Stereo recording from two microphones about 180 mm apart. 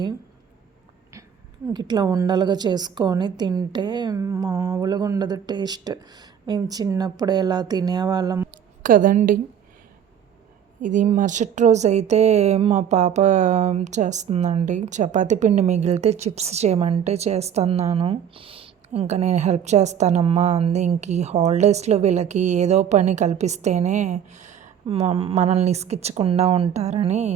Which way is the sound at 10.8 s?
45° right (ahead or behind).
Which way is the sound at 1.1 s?
15° right (ahead or behind).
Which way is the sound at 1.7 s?
25° right (ahead or behind).